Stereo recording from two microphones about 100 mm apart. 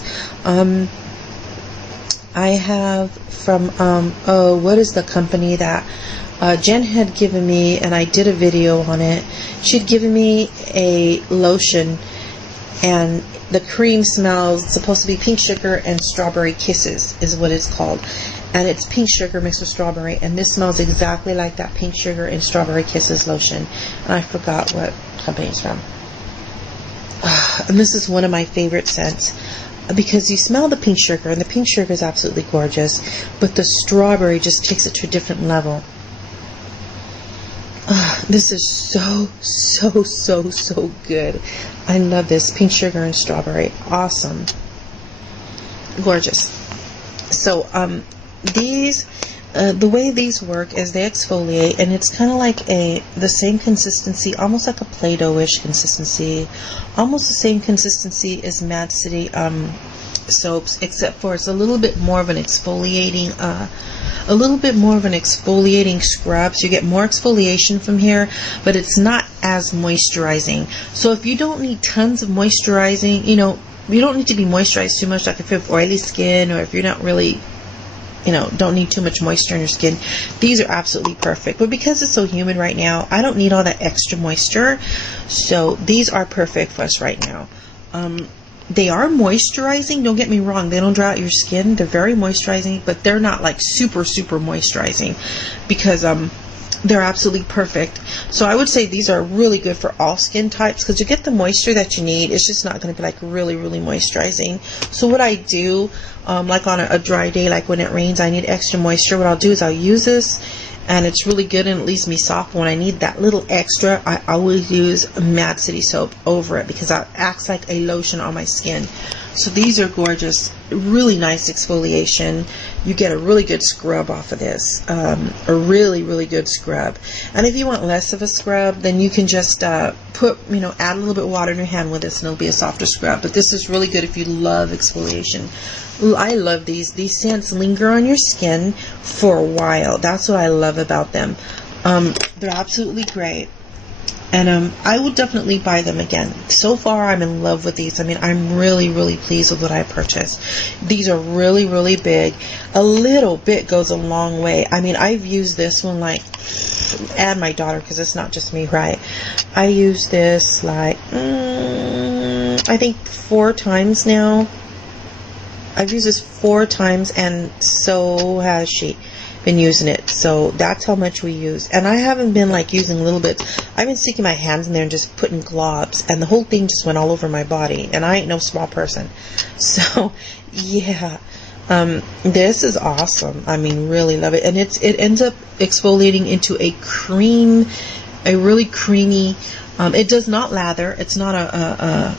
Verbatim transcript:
Um, I have from, um, oh, what is the company that uh, Jen had given me, and I did a video on it. She'd given me a lotion, and the cream smells, it's supposed to be pink sugar and strawberry kisses is what it's called. And it's pink sugar mixed with strawberry, and this smells exactly like that pink sugar and strawberry kisses lotion. And I forgot what company it's from. And this is one of my favorite scents, because you smell the pink sugar, and the pink sugar is absolutely gorgeous, but the strawberry just takes it to a different level. Uh, this is so, so, so, so good. I love this. Pink sugar and strawberry. Awesome. Gorgeous. So, um, these, uh, the way these work is they exfoliate, and it's kind of like a, the same consistency, almost like a Play-Doh-ish consistency. Almost the same consistency as Mad City, um, soaps, except for it's a little bit more of an exfoliating, uh, a little bit more of an exfoliating scrub, so you get more exfoliation from here, but it's not as moisturizing. So if you don't need tons of moisturizing, you know, you don't need to be moisturized too much, like if you have oily skin, or if you're not really, you know, don't need too much moisture in your skin, these are absolutely perfect. But because it's so humid right now, I don't need all that extra moisture, so these are perfect for us right now. Um, They are moisturizing, don't get me wrong, they don't dry out your skin, they're very moisturizing, but they're not like super, super moisturizing, because um, they're absolutely perfect. So I would say these are really good for all skin types, because you get the moisture that you need, it's just not going to be like really, really moisturizing. So what I do, um, like on a, a dry day, like when it rains, I need extra moisture, what I'll do is I'll use this, and it's really good, and it leaves me soft. When I need that little extra, I always use Mad City soap over it, because it acts like a lotion on my skin. So these are gorgeous, really nice exfoliation. You get a really good scrub off of this, um, a really, really good scrub. And if you want less of a scrub, then you can just uh, put, you know, add a little bit of water in your hand with this, and it'll be a softer scrub. But this is really good if you love exfoliation. I love these. These scents linger on your skin for a while. That's what I love about them. Um, they're absolutely great. And um, I would definitely buy them again. So far, I'm in love with these. I mean, I'm really, really pleased with what I purchased. These are really, really big. A little bit goes a long way. I mean, I've used this one like, and my daughter, because it's not just me, right? I use this like, mm, I think four times now. I've used this four times, and so has she been using it. So that's how much we use. And I haven't been like using little bits. I've been sticking my hands in there and just putting globs, and the whole thing just went all over my body, and I ain't no small person. So yeah, um, this is awesome. I mean, really love it. And it's it ends up exfoliating into a cream, a really creamy, um, it does not lather. It's not a, a, a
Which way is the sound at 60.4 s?
5° left (ahead or behind).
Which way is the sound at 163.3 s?
10° left (ahead or behind).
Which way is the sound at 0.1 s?
Centre (ahead or behind).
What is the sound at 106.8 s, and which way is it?
Speech, 5° left (ahead or behind).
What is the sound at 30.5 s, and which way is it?
Speech, 15° left (ahead or behind).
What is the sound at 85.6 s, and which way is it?
Speech, 5° left (ahead or behind).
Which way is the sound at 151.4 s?
15° left (ahead or behind).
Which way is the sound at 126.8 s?
30° left (ahead or behind).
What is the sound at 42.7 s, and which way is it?
Speech, centre (ahead or behind).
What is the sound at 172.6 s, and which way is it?
Speech, 10° left (ahead or behind).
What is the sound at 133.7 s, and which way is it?
Speech, 15° left (ahead or behind).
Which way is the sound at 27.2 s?
10° left (ahead or behind).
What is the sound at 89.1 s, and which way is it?
Speech, 5° left (ahead or behind).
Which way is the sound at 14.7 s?
15° left (ahead or behind).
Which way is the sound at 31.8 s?
Centre (ahead or behind).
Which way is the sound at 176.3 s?
50° left (ahead or behind).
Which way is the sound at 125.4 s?
15° left (ahead or behind).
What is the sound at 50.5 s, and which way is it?
Speech, 5° left (ahead or behind).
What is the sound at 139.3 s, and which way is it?
Speech, 5° left (ahead or behind).